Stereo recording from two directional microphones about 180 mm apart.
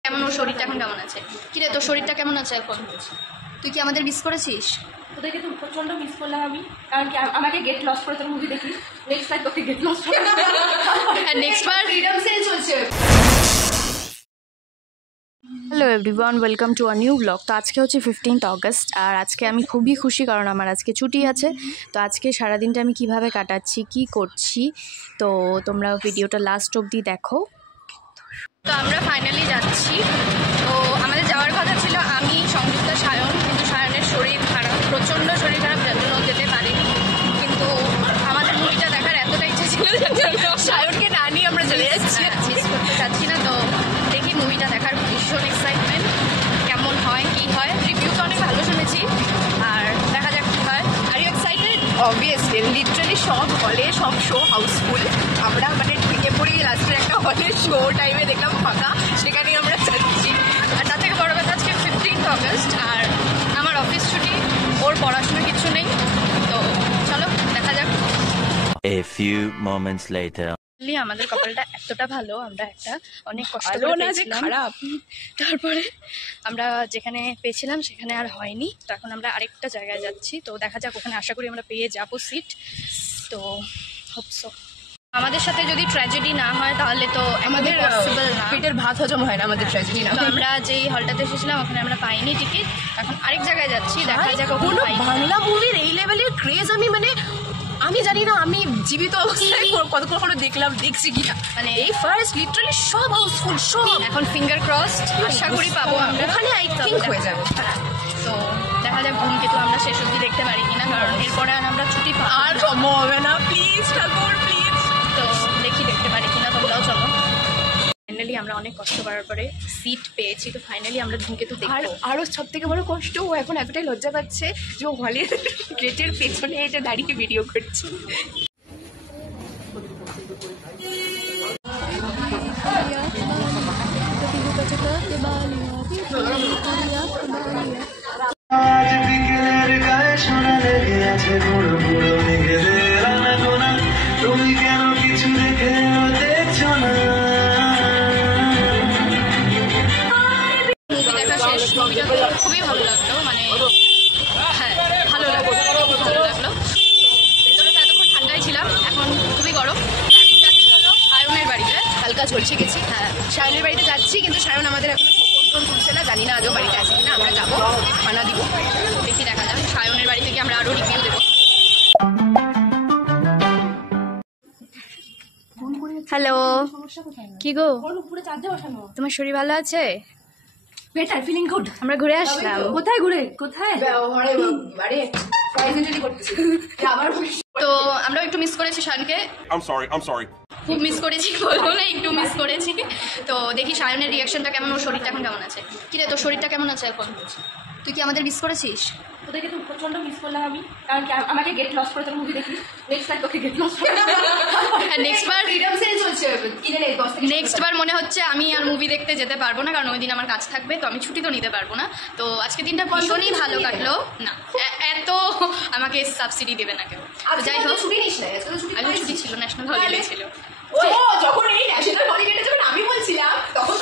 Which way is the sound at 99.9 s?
20° right (ahead or behind).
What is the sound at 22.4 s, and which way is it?
Speech, 55° right (ahead or behind).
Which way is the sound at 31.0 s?
10° right (ahead or behind).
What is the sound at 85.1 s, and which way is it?
Speech, 5° left (ahead or behind).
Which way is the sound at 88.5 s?
15° right (ahead or behind).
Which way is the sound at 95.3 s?
20° right (ahead or behind).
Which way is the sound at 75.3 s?
10° left (ahead or behind).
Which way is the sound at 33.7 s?
10° right (ahead or behind).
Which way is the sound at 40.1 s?
25° left (ahead or behind).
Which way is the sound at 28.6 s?
5° right (ahead or behind).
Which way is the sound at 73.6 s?
25° right (ahead or behind).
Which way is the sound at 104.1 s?
10° left (ahead or behind).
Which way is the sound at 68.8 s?
Centre (ahead or behind).